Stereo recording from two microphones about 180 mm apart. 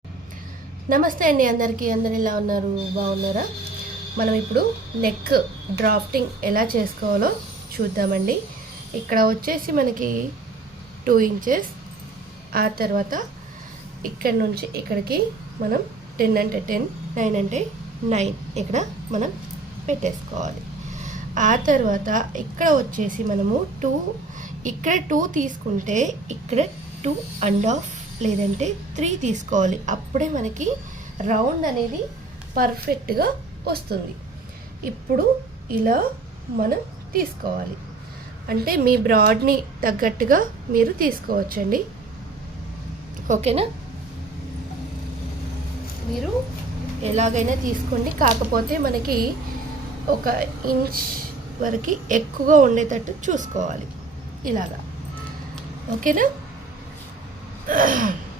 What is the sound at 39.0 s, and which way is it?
A woman's voice, 55° right (ahead or behind).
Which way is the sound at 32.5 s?
55° right (ahead or behind).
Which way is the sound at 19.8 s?
40° right (ahead or behind).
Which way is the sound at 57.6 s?
50° right (ahead or behind).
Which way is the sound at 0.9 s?
50° right (ahead or behind).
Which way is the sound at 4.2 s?
55° right (ahead or behind).